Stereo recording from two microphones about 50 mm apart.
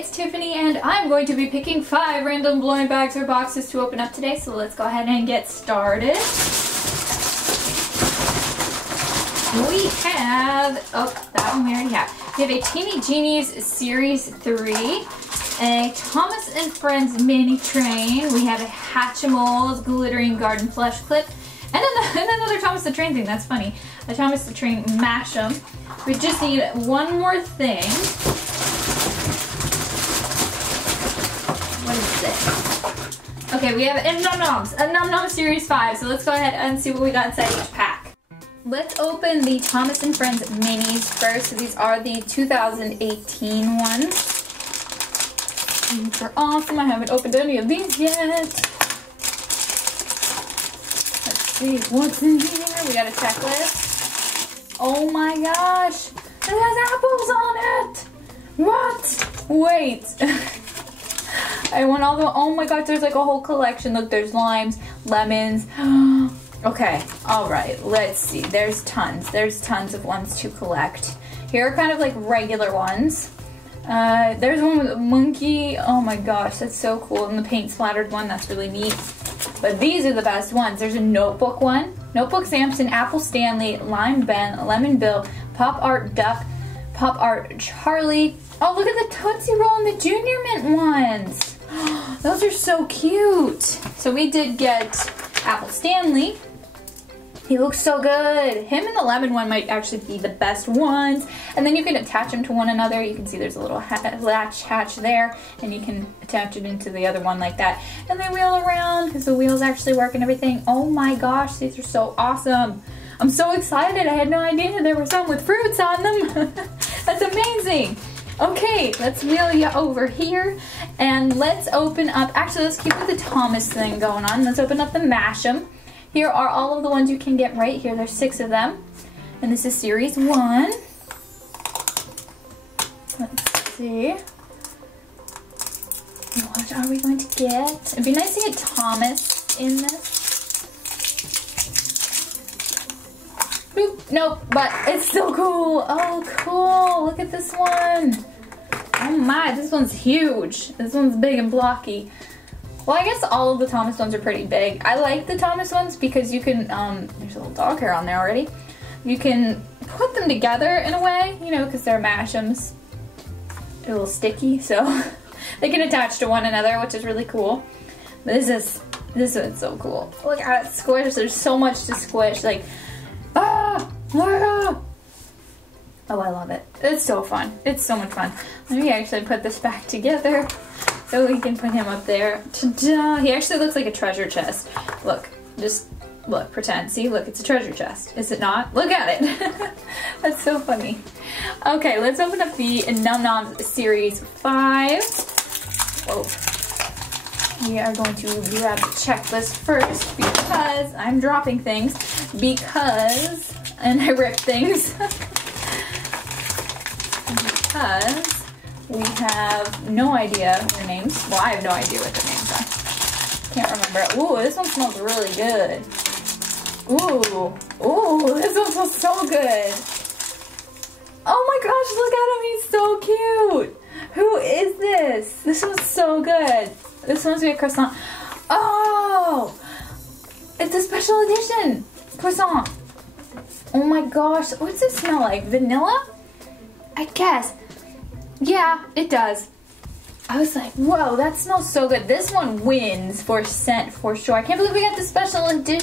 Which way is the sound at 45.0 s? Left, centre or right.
Left.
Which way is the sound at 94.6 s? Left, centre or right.
Centre.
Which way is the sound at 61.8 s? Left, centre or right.
Left.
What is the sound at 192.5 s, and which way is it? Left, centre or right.
Speech, left.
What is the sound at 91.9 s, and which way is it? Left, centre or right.
Speech, left.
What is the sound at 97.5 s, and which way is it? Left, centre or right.
A woman's voice, left.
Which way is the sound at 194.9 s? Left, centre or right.
Left.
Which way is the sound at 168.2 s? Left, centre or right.
Left.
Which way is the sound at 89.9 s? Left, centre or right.
Left.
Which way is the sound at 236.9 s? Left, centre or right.
Centre.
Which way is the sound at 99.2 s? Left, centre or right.
Centre.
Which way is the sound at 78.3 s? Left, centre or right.
Left.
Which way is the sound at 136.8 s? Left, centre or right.
Left.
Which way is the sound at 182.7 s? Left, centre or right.
Left.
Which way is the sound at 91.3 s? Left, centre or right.
Left.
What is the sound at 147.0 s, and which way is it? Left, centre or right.
A woman's voice, centre.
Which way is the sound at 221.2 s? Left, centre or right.
Left.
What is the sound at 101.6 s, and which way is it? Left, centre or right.
A woman's voice, left.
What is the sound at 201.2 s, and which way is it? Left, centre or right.
Speech, centre.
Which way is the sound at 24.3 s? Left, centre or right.
Centre.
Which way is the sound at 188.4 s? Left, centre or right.
Centre.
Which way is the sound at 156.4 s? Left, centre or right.
Left.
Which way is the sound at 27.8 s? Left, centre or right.
Centre.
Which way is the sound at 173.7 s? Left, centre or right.
Left.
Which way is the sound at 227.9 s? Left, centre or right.
Left.